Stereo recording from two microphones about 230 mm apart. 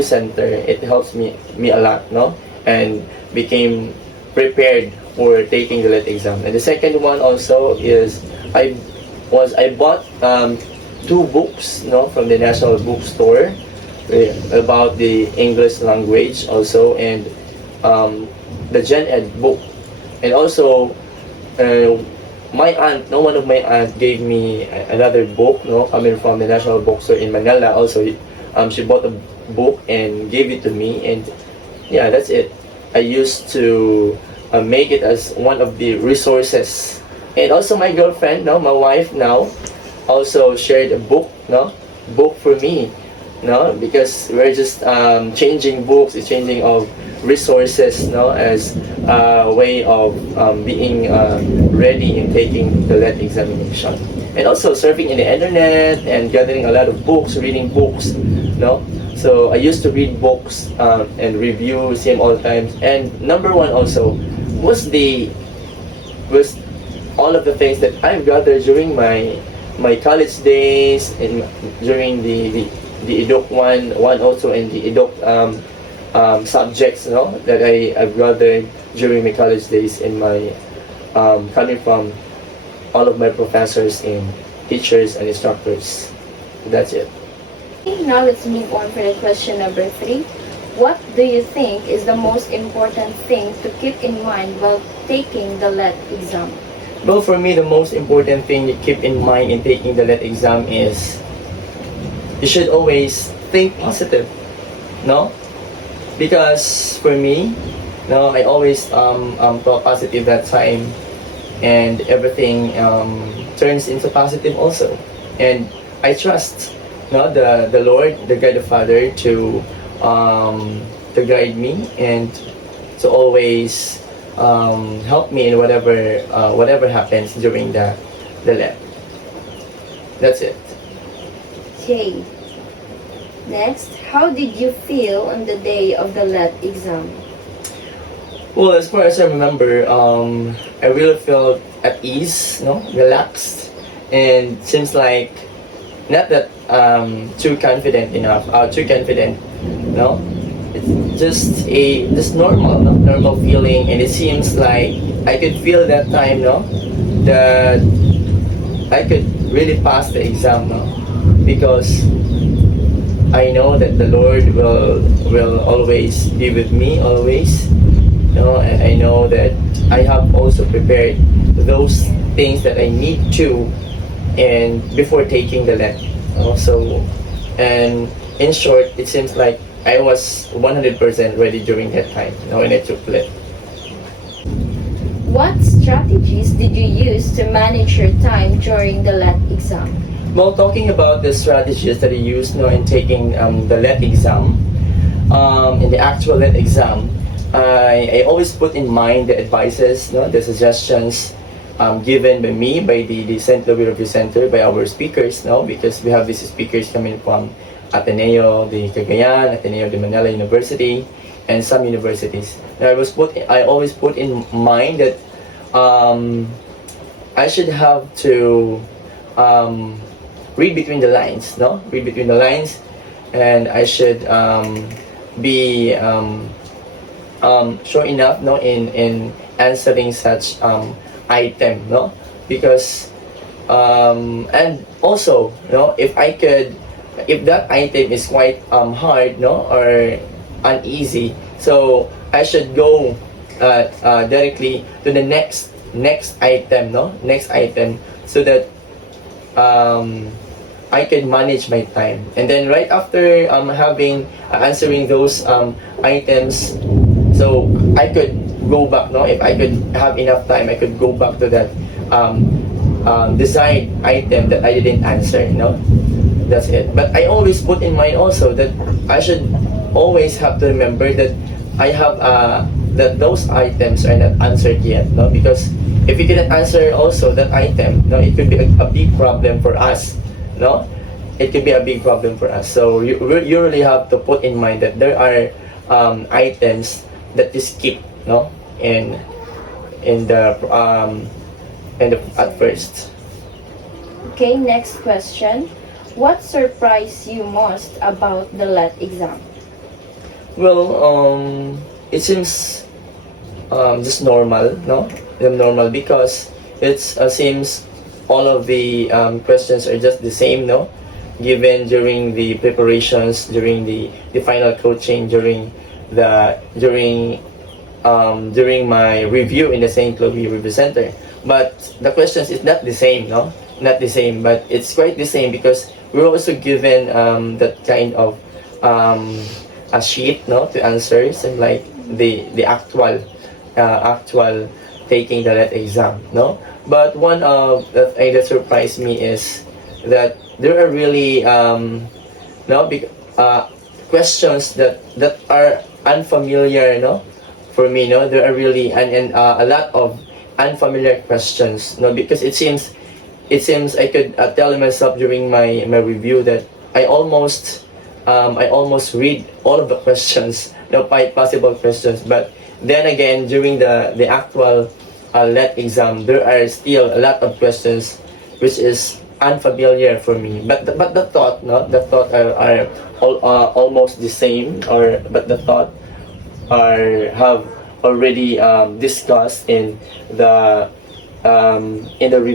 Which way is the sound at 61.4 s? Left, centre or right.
Left.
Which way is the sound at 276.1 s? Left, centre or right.
Left.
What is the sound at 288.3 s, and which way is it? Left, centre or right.
A woman's voice, left.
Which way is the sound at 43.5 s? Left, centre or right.
Left.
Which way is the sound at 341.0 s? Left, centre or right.
Left.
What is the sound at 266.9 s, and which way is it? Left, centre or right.
Speech, left.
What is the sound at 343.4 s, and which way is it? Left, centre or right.
Speech, left.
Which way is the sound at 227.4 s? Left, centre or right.
Left.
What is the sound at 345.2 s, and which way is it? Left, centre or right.
Speech, left.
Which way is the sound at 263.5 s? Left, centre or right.
Left.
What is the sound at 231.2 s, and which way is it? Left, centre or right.
Speech, left.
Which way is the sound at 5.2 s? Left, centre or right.
Left.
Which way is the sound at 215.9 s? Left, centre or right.
Left.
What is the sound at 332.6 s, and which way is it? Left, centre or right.
Speech, left.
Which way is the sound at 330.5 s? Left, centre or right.
Left.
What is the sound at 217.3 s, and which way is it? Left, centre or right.
Speech, left.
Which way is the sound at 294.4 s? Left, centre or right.
Left.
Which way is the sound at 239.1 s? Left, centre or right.
Left.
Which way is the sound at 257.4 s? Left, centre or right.
Left.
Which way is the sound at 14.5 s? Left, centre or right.
Left.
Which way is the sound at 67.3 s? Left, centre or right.
Left.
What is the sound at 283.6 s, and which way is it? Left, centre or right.
A man's voice, left.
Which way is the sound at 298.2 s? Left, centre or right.
Left.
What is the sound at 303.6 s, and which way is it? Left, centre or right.
A woman's voice, left.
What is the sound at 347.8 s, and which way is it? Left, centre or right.
Speech, left.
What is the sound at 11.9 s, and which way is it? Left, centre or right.
A man's voice, left.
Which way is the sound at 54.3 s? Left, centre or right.
Left.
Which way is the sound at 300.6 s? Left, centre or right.
Left.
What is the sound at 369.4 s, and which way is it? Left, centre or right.
Speech, left.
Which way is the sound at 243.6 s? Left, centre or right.
Left.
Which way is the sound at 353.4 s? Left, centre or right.
Left.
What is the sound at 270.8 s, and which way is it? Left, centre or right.
A man's voice, left.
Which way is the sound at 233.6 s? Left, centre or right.
Left.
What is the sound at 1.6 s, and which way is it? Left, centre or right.
A man's voice, left.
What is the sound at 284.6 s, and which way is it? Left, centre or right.
A man's voice, left.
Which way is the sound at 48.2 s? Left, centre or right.
Left.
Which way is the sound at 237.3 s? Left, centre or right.
Left.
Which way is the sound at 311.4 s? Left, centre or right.
Left.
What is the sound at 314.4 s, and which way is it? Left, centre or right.
Speech, left.